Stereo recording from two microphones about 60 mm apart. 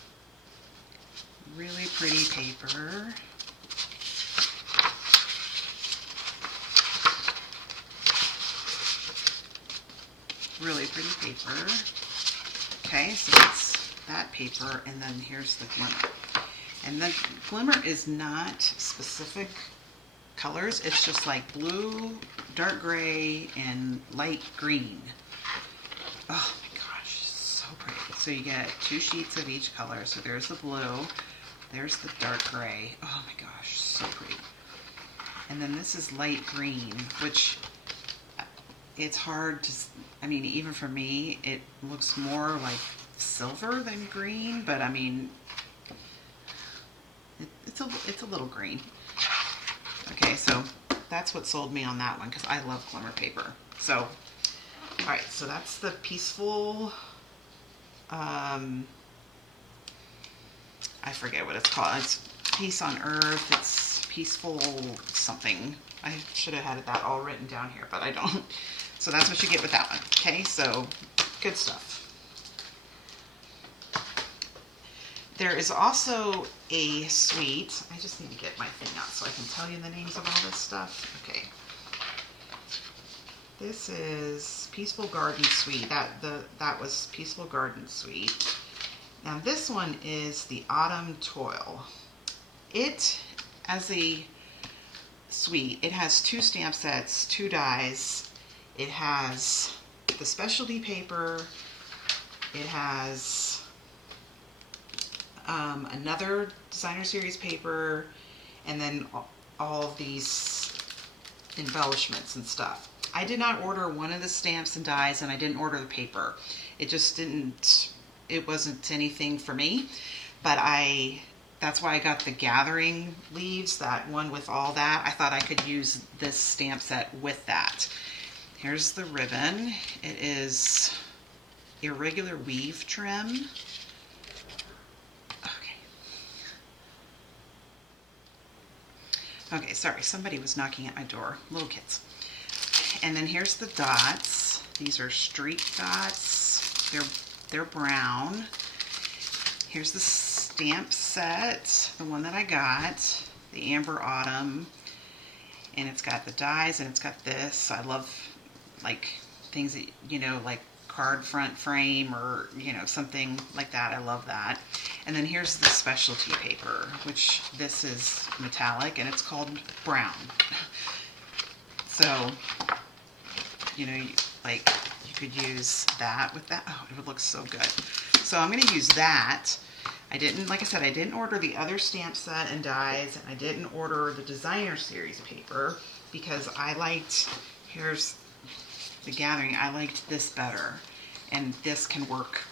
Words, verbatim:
Really pretty paper. Really pretty paper. Okay, so that's that paper, and then here's the glimmer. And the glimmer is not specific colors, it's just like blue, dark gray, and light green. Oh my gosh, so pretty. So you get two sheets of each color. So there's the blue, there's the dark gray. Oh my gosh, so pretty. And then this is light green, which it's hard to, I mean, even for me, it looks more like silver than green, but I mean, it, it's a it's a little green. Okay, so that's what sold me on that one, because I love glimmer paper. So, all right, so that's the Peaceful, um, I forget what it's called. It's Peace on Earth. It's Peaceful something. I should have had that all written down here, but I don't. So that's what you get with that one. Okay, so good stuff. There is also a suite. I just need to get my thing out so I can tell you the names of all this stuff. Okay. This is Peaceful Garden Suite. That the that was Peaceful Garden Suite. Now this one is the Autumn Toil. It, as a suite, it has two stamp sets, two dies. It has the specialty paper. It has um, another designer series paper, and then all of these embellishments and stuff. I did not order one of the stamps and dies, and I didn't order the paper. It just didn't, it wasn't anything for me, but I, that's why I got the Gathering Leaves, that one with all that. I thought I could use this stamp set with that. Here's the ribbon. It is irregular weave trim. Okay. Okay, sorry, somebody was knocking at my door. Little kids. And then here's the dots. These are streak dots. They're they're brown. Here's the stamp set, the one that I got, the Amber Autumn. And it's got the dies, and it's got this. I love like things that, you know, like card front frame or, you know, something like that. I love that. And then here's the specialty paper, which this is metallic, and it's called brown. So, you know, like you could use that with that. Oh, it would look so good. So I'm going to use that. I didn't, like I said, I didn't order the other stamp set and dies, and I didn't order the designer series paper because I liked, here's the Gathering, I liked this better, and this can work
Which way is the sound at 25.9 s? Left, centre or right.
Right.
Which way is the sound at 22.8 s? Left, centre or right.
Right.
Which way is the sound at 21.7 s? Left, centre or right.
Right.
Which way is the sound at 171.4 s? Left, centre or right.
Right.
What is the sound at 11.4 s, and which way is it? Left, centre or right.
Speech, right.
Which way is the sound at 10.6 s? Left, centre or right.
Right.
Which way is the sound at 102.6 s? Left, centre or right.
Centre.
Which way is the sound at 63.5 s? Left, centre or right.
Right.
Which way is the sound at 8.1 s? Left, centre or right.
Right.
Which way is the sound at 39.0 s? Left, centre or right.
Right.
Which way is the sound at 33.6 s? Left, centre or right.
Right.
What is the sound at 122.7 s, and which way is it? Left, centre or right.
Speech, centre.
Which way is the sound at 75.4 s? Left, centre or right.
Centre.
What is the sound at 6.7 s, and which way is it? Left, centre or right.
Patter, right.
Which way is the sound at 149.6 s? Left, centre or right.
Centre.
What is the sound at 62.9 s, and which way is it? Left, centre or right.
Speech, right.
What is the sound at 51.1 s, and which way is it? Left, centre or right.
Speech, centre.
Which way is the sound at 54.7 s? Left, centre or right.
Centre.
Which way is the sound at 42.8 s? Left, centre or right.
Right.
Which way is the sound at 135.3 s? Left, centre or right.
Centre.